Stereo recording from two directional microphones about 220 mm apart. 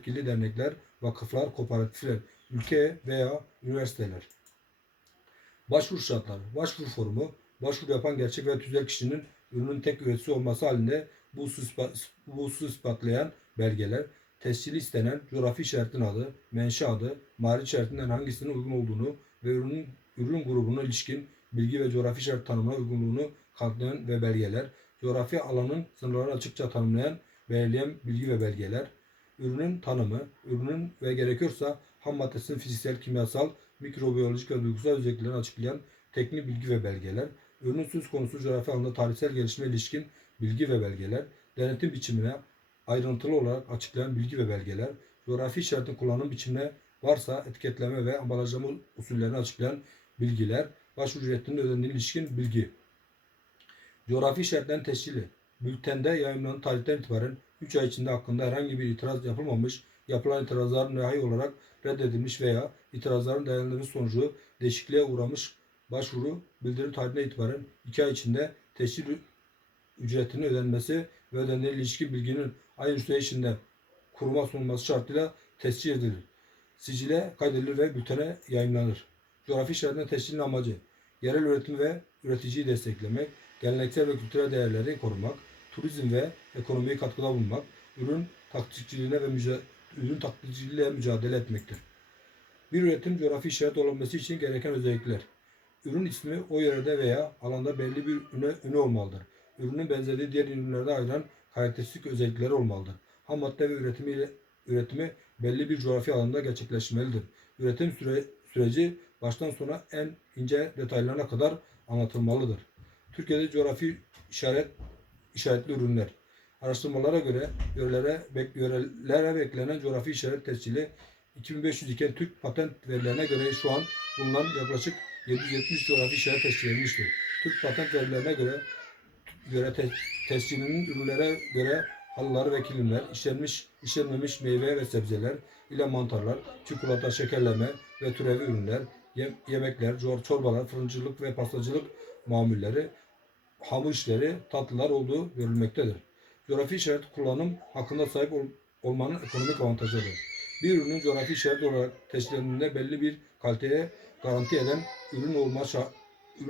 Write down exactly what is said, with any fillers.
ilgili dernekler, vakıflar, kooperatifler, ülke veya üniversiteler. Başvuru şartları. Başvuru formu, başvuru yapan gerçek ve tüzel kişinin ürünün tek üreticisi olması halinde bu hususu ispatlayan belgeler, tescili istenen coğrafi işaretin adı, menşe adı, mali işaretinden hangisinin uygun olduğunu ve ürünün ürün grubuna ilişkin bilgi ve coğrafi işaret tanımına uygunluğunu kanıtlayan ve belgeler, coğrafi alanın sınırlarını açıkça tanımlayan, belirleyen bilgi ve belgeler, ürünün tanımı, ürünün ve gerekiyorsa ham maddesinin fiziksel, kimyasal, mikrobiyolojik ve duygusal özelliklerini açıklayan teknik bilgi ve belgeler, ürünün söz konusu coğrafi alanda tarihsel gelişime ilişkin bilgi ve belgeler, denetim biçimine ayrıntılı olarak açıklayan bilgi ve belgeler, coğrafi işaretin kullanım biçimine varsa etiketleme ve ambalajlama usullerini açıklayan bilgiler, başvuru ücretinin ödendiğine ilişkin bilgi. Coğrafi işaretlerin tescili. Bültende yayınlanan tarihten itibaren üç ay içinde hakkında herhangi bir itiraz yapılmamış, yapılan itirazların nihai olarak reddedilmiş veya itirazların değerlendirilmesi sonucu değişikliğe uğramış başvuru bildirim tarihinden itibaren iki ay içinde tescil ücretinin ödenmesi ve ödendiğine ilişkin bilginin aynı süre içinde kuruma sunulması şartıyla tescil edilir. Sicile kaydedilir ve bültene yayınlanır. Coğrafi işaretlerin tescilinin amacı, yerel üretim ve üreticiyi desteklemek, geleneksel ve kültürel değerleri korumak, turizm ve ekonomiye katkıda bulunmak, ürün taklitçiliğine ve mücadele, ürün taklitçiliğiyle mücadele etmektir. Bir üretim coğrafi işaret olabilmesi için gereken özellikler. Ürün ismi o yörede veya alanda belli bir üne, üne olmalıdır. Ürünün benzediği diğer ürünlerde ayıran karakteristik özellikleri olmalıdır. Ham madde ve üretimi, üretimi belli bir coğrafi alanda gerçekleşmelidir. Üretim süre, süreci baştan sona en ince detaylarına kadar anlatılmalıdır. Türkiye'de coğrafi işaret işaretli ürünler. Araştırmalara göre yörelere, bek, yörelere beklenen coğrafi işaret tescili iki bin beş yüz iken Türk patent verilerine göre şu an bulunan yaklaşık yedi yüz yetmiş coğrafi işaret tescil edilmiştir. Türk patent verilerine göre göre te, tescilinin ürünlere göre halılar ve kilimler, işlenmiş, işlenmemiş meyve ve sebzeler ile mantarlar, çikolata, şekerleme ve türevi ürünler, yem, yemekler, çorbalar, fırıncılık ve pastacılık mamulleri, hamur işleri, tatlılar olduğu görülmektedir. Coğrafi işaret kullanım hakkında sahip ol, olmanın ekonomik avantajıdır. Bir ürünün coğrafi işaret olarak tescil edildiğinde belli bir kaliteye garanti eden ürün olma şart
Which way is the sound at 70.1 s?
25° left (ahead or behind).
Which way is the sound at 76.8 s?
20° left (ahead or behind).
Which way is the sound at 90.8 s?
20° left (ahead or behind).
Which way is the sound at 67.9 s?
20° left (ahead or behind).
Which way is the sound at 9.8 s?
20° left (ahead or behind).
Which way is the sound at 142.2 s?
20° left (ahead or behind).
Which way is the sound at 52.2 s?
15° left (ahead or behind).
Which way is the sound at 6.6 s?
25° left (ahead or behind).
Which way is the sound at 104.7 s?
20° left (ahead or behind).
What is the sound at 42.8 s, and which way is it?
Speech, 20° left (ahead or behind).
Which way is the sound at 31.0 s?
20° left (ahead or behind).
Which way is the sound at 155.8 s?
15° left (ahead or behind).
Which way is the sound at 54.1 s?
25° left (ahead or behind).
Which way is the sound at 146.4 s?
20° left (ahead or behind).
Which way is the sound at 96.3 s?
20° left (ahead or behind).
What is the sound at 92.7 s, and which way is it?
Speech, 20° left (ahead or behind).